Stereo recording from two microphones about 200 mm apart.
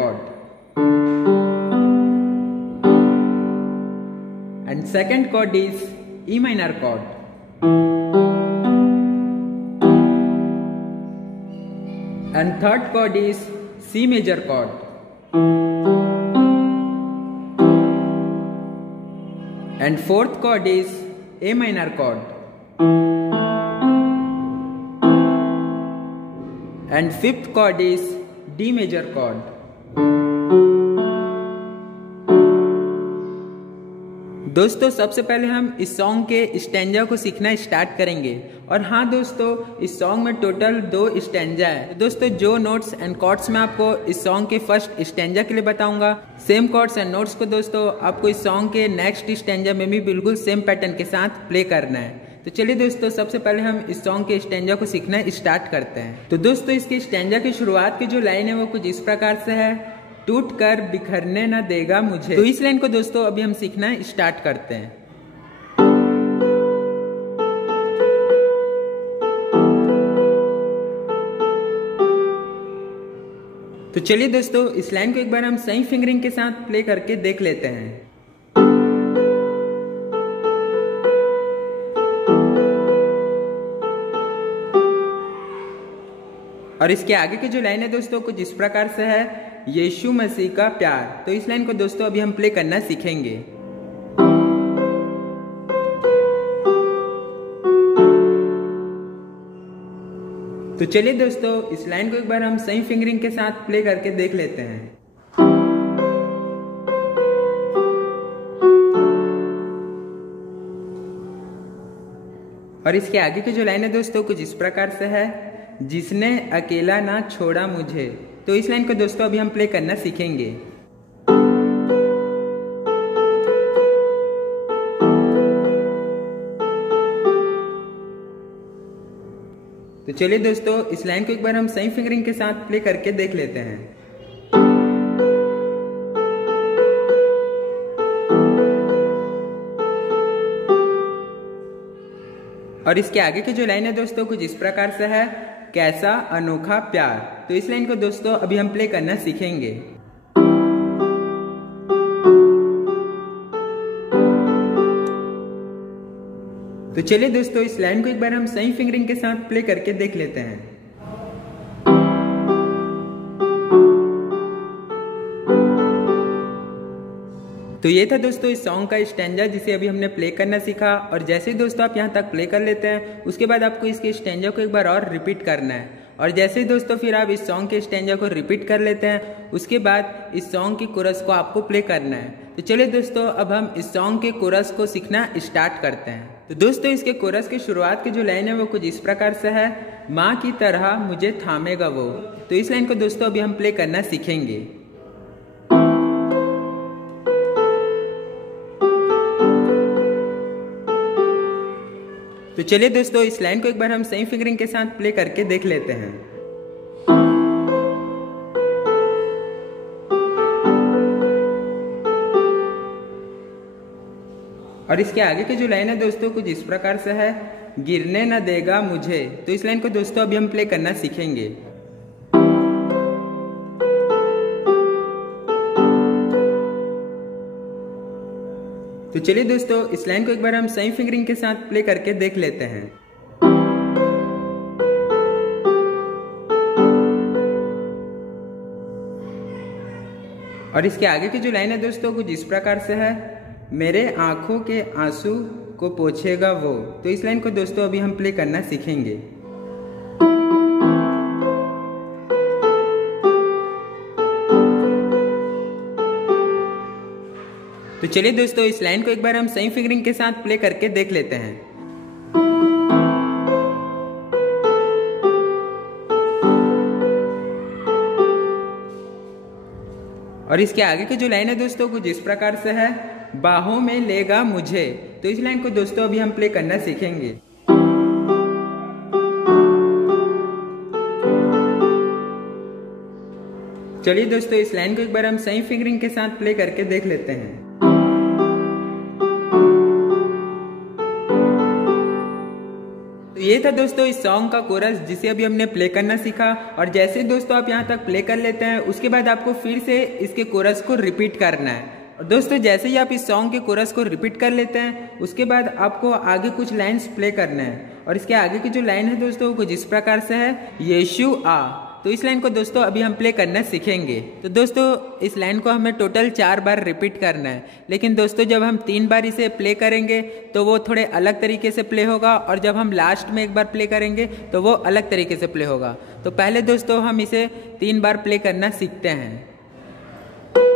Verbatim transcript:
And second chord is E minor chord. And third chord is C major chord. And fourth chord is A minor chord. And fifth chord is D major chord. दोस्तों सबसे पहले हम इस song के stanza को सीखना start करेंगे। और हाँ दोस्तों, इस सॉन्ग में टोटल दो स्टैंजा है। दोस्तों जो नोट्स एंड कॉर्ड्स मैं आपको इस सॉन्ग के फर्स्ट स्टैंजा के लिए बताऊंगा, सेम कॉर्ड्स एंड नोट्स को दोस्तों आपको इस सॉन्ग के नेक्स्ट स्टैंजा में भी बिल्कुल सेम पैटर्न के साथ प्ले करना है। तो चलिए दोस्तों सबसे पहले हम इस सॉन्ग के स्टैंजा को सीखना स्टार्ट करते हैं। तो दोस्तों इसके स्टैंजा की शुरुआत की जो लाइन है वो कुछ इस प्रकार से है, टूट कर बिखरने न देगा मुझे। तो इस लाइन को दोस्तों अभी हम सीखना स्टार्ट करते हैं। तो चलिए दोस्तों इस लाइन को एक बार हम सही फिंगरिंग के साथ प्ले करके देख लेते हैं। और इसके आगे की जो लाइन है दोस्तों कुछ इस प्रकार से है, यीशु मसीह का प्यार। तो इस लाइन को दोस्तों अभी हम प्ले करना सीखेंगे। तो चलिए दोस्तों इस लाइन को एक बार हम सही फिंगरिंग के साथ प्ले करके देख लेते हैं। और इसके आगे की जो लाइन है दोस्तों कुछ इस प्रकार से है, जिसने अकेला ना छोड़ा मुझे। तो इस लाइन को दोस्तों अभी हम प्ले करना सीखेंगे। तो चलिए दोस्तों इस लाइन को एक बार हम सही फिंगरिंग के साथ प्ले करके देख लेते हैं। और इसके आगे की जो लाइन है दोस्तों कुछ इस प्रकार से है, कैसा अनोखा प्यार। तो इस लाइन को दोस्तों अभी हम प्ले करना सीखेंगे। तो चलिए दोस्तों इस लाइन को एक बार हम सही फिंगरिंग के साथ प्ले करके देख लेते हैं। तो ये था दोस्तों इस सॉन्ग का स्टैंजा जिसे अभी हमने प्ले करना सीखा। और जैसे ही दोस्तों आप यहाँ तक प्ले कर लेते हैं उसके बाद आपको इसके स्टैंजा को एक बार और रिपीट करना है। और जैसे ही दोस्तों फिर आप इस सॉन्ग के स्टैंजा को रिपीट कर लेते हैं उसके बाद इस सॉन्ग की कोरस को आपको प्ले करना है। तो चलिए दोस्तों अब हम इस सॉन्ग के कोरस को सीखना स्टार्ट करते हैं। तो दोस्तों इसके कोरस की शुरुआत की जो लाइन है वो कुछ इस प्रकार से है, माँ की तरह मुझे थामेगा वो। तो इस लाइन को दोस्तों अभी हम प्ले करना सीखेंगे। तो चलिए दोस्तों इस लाइन को एक बार हम सही फिंगरिंग के साथ प्ले करके देख लेते हैं। और इसके आगे की जो लाइन है दोस्तों कुछ इस प्रकार से है, गिरने न देगा मुझे। तो इस लाइन को दोस्तों अभी हम प्ले करना सीखेंगे। तो चलिए दोस्तों इस लाइन को एक बार हम सही फिंगरिंग के साथ प्ले करके देख लेते हैं। और इसके आगे की जो लाइन है दोस्तों कुछ इस प्रकार से है, मेरे आंखों के आंसू को पोंछेगा वो। तो इस लाइन को दोस्तों अभी हम प्ले करना सीखेंगे। तो चलिए दोस्तों इस लाइन को एक बार हम सही फिंगरिंग के साथ प्ले करके देख लेते हैं। और इसके आगे की जो लाइन है दोस्तों कुछ इस प्रकार से है, बाहों में लेगा मुझे। तो इस लाइन को दोस्तों अभी हम प्ले करना सीखेंगे। चलिए दोस्तों इस लाइन को एक बार हम सही फिंगरिंग के साथ प्ले करके देख लेते हैं। तो ये था दोस्तों इस सॉन्ग का कोरस जिसे अभी हमने प्ले करना सीखा। और जैसे दोस्तों आप यहाँ तक प्ले कर लेते हैं उसके बाद आपको फिर से इसके कोरस को रिपीट करना है। और दोस्तों जैसे ही आप इस सॉन्ग के कोरस को रिपीट कर लेते हैं उसके बाद आपको आगे कुछ लाइंस प्ले करना है। और इसके आगे की जो लाइन है दोस्तों कुछ इस प्रकार से है, यीशु आ। तो इस लाइन को दोस्तों अभी हम प्ले करना सीखेंगे। तो दोस्तों इस लाइन को हमें टोटल चार बार रिपीट करना है, लेकिन दोस्तों जब हम तीन बार इसे प्ले करेंगे तो वो थोड़े अलग तरीके से प्ले होगा, और जब हम लास्ट में एक बार प्ले करेंगे तो वो अलग तरीके से प्ले होगा। तो पहले दोस्तों हम इसे तीन बार प्ले करना सीखते हैं।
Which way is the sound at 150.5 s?
20° right (ahead or behind).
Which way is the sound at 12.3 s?
50° left (ahead or behind).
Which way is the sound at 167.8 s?
55° left (ahead or behind).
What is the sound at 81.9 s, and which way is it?
Music, 20° right (ahead or behind).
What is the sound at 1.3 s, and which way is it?
Music, 20° right (ahead or behind).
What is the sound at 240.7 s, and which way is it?
A man's voice, 55° left (ahead or behind).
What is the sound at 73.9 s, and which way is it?
Speech, 55° left (ahead or behind).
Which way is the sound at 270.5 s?
55° left (ahead or behind).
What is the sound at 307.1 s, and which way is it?
A woman's voice, 55° left (ahead or behind).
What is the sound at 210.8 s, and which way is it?
Music, 15° left (ahead or behind).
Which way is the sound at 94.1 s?
20° right (ahead or behind).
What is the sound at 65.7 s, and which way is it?
Music, 20° right (ahead or behind).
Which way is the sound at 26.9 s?
55° left (ahead or behind).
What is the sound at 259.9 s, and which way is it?
A man's voice, 55° left (ahead or behind).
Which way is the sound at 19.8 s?
55° left (ahead or behind).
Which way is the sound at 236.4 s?
20° right (ahead or behind).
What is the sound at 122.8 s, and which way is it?
Music, 20° right (ahead or behind).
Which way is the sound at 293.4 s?
55° left (ahead or behind).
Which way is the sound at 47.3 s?
55° left (ahead or behind).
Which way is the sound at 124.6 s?
20° right (ahead or behind).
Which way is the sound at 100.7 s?
55° left (ahead or behind).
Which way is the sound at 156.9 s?
55° left (ahead or behind).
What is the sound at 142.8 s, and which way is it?
A man's voice, 55° left (ahead or behind).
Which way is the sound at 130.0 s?
55° left (ahead or behind).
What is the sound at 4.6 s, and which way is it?
Speech, 55° left (ahead or behind).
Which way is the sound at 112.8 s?
55° left (ahead or behind).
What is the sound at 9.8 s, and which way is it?
Music, 20° right (ahead or behind).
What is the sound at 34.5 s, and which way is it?
A man's voice, 55° left (ahead or behind).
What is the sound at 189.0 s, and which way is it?
Speech, 55° left (ahead or behind).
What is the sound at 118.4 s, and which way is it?
A man's voice, 55° left (ahead or behind).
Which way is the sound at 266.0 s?
20° right (ahead or behind).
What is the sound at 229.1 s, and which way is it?
A man's voice, 55° left (ahead or behind).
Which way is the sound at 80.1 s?
20° right (ahead or behind).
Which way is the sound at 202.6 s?
55° left (ahead or behind).